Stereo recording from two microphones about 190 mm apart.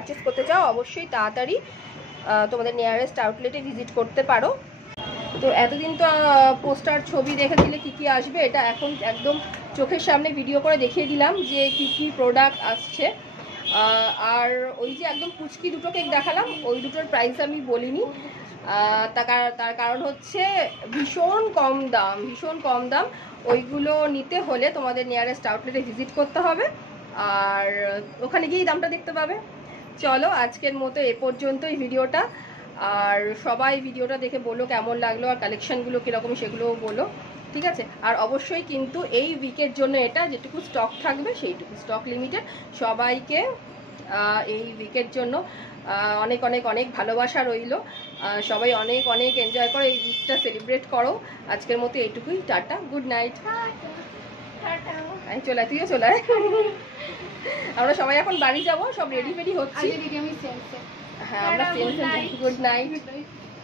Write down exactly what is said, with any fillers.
Purchase করতে চাও অবশ্যই তাড়াতাড়ি তোমাদের নিয়ারেস্ট আউটলেটে ভিজিট করতে পারো। তো এতদিন তো পোস্টার ছবি দেখে দিলে কী কী আসবে, এটা এখন একদম চোখের সামনে ভিডিও করে দেখিয়ে দিলাম যে কী কী প্রোডাক্ট আসছে। আর ওই যে একদম পুচকি দুটো কেক দেখালাম, ওই দুটোর প্রাইস আমি বলিনি, তার কারণ হচ্ছে ভীষণ কম দাম, ভীষণ কম দাম। ওইগুলো নিতে হলে তোমাদের নিয়ারেস্ট আউটলেটে ভিজিট করতে হবে, আর ওখানে গিয়েই দামটা দেখতে পাবে। চলো আজকের মতো এ পর্যন্তই ভিডিওটা, আর সবাই ভিডিওটা দেখে বলো কেমন লাগলো আর কালেকশানগুলো কীরকম সেগুলোও বলো, ঠিক আছে। আর অবশ্যই কিন্তু এই উইকের জন্য এটা যেটুকু স্টক থাকবে সেইটুকু স্টক লিমিটেড। সবাইকে এই উইকের জন্য অনেক অনেক অনেক ভালোবাসা রইল, সবাই অনেক অনেক এনজয় করো, এই উইকটা সেলিব্রেট করো। আজকের মতো এইটুকুই, টাটা, গুড নাইট। চলে আয়, তুইও চলে আয়। আমরা সবাই এখন বাড়ি যাবো, সব রেডি ফেডি হচ্ছে। হ্যাঁ আমরা গুড নাইট।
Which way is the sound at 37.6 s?
20° left (ahead or behind).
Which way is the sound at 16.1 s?
20° left (ahead or behind).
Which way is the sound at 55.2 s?
15° left (ahead or behind).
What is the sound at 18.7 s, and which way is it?
Female singing, 20° left (ahead or behind).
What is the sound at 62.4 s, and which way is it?
A woman's voice, 20° left (ahead or behind).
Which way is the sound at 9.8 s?
20° left (ahead or behind).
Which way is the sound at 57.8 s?
20° left (ahead or behind).